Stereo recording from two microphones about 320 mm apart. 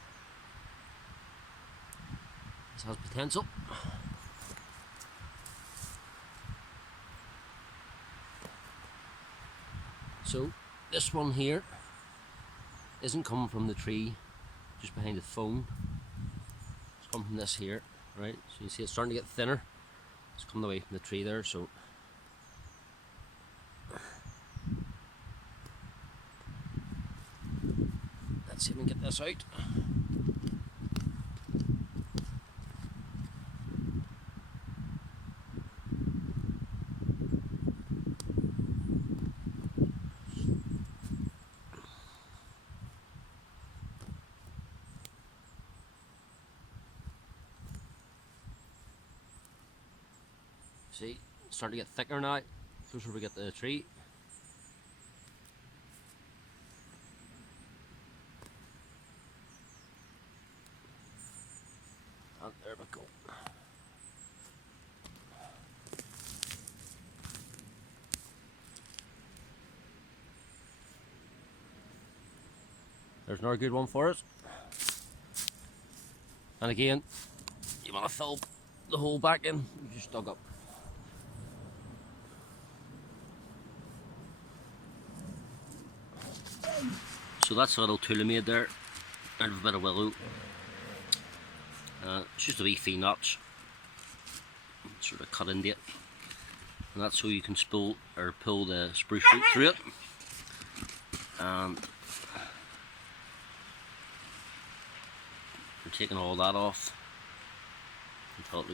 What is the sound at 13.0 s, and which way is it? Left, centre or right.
Speech, centre.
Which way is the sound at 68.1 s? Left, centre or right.
Right.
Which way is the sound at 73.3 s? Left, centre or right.
Centre.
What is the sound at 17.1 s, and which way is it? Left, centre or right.
Speech, centre.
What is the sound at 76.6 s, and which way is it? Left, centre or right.
A man's voice, centre.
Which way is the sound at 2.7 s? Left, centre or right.
Centre.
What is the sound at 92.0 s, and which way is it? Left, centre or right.
Speech, centre.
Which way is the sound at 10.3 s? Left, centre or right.
Centre.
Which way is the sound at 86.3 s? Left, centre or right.
Centre.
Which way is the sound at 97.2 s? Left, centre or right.
Centre.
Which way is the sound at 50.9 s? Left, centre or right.
Centre.